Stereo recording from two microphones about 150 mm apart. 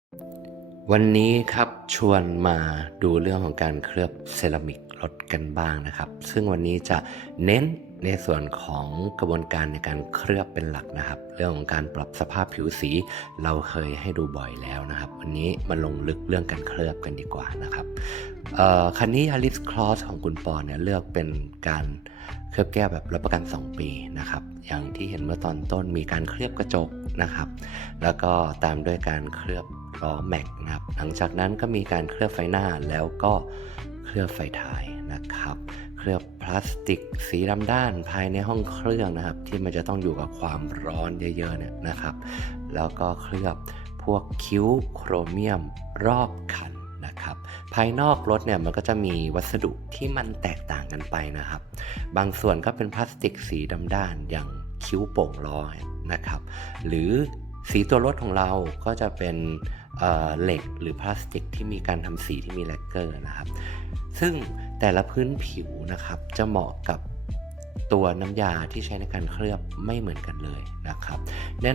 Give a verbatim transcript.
วันนี้ครับชวนมาดูเรื่องของการเคลือบเซรามิกรถกันบ้างนะครับซึ่งวันนี้จะเน้นในส่วนของกระบวนการในการเคลือบเป็นหลักนะครับเรื่องของการปรับสภาพผิวสีเราเคยให้ดูบ่อยแล้วนะครับวันนี้มาลงลึกเรื่องการเคลือบกันดีกว่านะครับคันนี้ Yaris Cross ของคุณปอเนี่ยเลือกเป็นการเคลือบแก้วแบบรับประกันสองปีนะครับอย่างที่เห็นเมื่อตอนต้นมีการเคลือบกระจกนะครับแล้วก็ตามด้วยการเคลือบล้อแม็กนะครับหลังจากนั้นก็มีการเคลือบไฟหน้าแล้วก็เคลือบไฟท้ายนะครับเคลือบพลาสติกสีดำด้านภายในห้องเครื่องนะครับที่มันจะต้องอยู่กับความร้อนเยอะๆเนี่ยนะครับแล้วก็เคลือบพวกคิ้วโครเมียมรอบคันนะครับภายนอกรถเนี่ยมันก็จะมีวัสดุที่มันแตกต่างกันไปนะครับบางส่วนก็เป็นพลาสติกสีดำด้านอย่างคิ้วโป่งล้อนะครับหรือสีตัวรถของเราก็จะเป็นเอ่อเหล็กหรือพลาสติกที่มีการทำสีที่มีแลกเกอร์นะครับซึ่งแต่ละพื้นผิวนะครับจะเหมาะกับตัวน้ำยาที่ใช้ในการเคลือบไม่เหมือนกันเลยนะครับ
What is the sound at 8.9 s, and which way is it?
Speech, 30° right (ahead or behind).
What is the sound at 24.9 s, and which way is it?
Speech, 55° right (ahead or behind).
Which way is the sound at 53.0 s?
55° right (ahead or behind).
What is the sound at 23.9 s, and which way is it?
Music, 55° right (ahead or behind).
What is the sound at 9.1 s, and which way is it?
Speech, 45° right (ahead or behind).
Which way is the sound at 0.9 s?
45° right (ahead or behind).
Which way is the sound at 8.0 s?
50° right (ahead or behind).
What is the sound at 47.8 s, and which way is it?
Speech, 45° right (ahead or behind).